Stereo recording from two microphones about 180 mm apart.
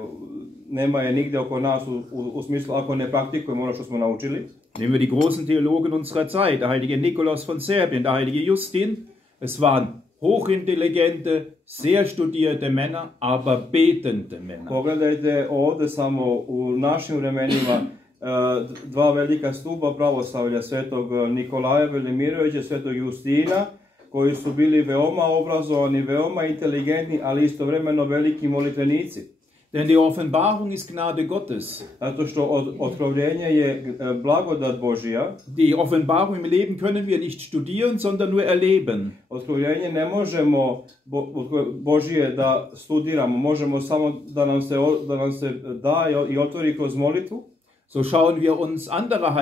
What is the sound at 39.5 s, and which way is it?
A man's voice, 15° right (ahead or behind).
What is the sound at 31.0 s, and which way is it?
Speech, 35° right (ahead or behind).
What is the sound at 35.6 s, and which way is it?
Speech, 35° right (ahead or behind).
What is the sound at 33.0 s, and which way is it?
A man's voice, 15° right (ahead or behind).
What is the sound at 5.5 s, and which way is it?
Speech, 30° right (ahead or behind).